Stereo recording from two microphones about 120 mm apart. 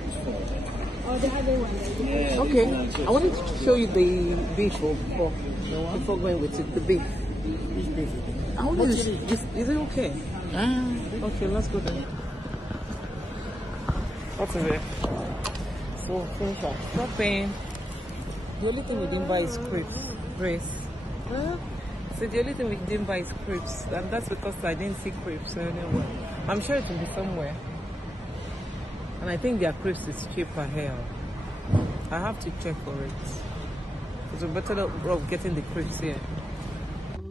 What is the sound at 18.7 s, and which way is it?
Speech, 40° right (ahead or behind).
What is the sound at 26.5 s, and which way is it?
Speech, 15° right (ahead or behind).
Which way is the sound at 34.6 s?
20° right (ahead or behind).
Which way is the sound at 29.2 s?
10° right (ahead or behind).